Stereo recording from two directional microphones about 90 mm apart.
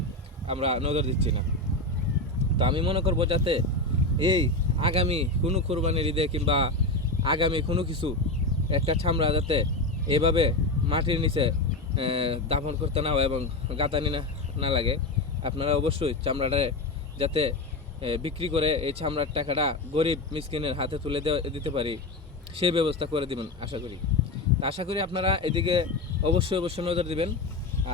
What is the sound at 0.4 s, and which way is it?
Speech, 90° right.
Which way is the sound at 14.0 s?
80° right.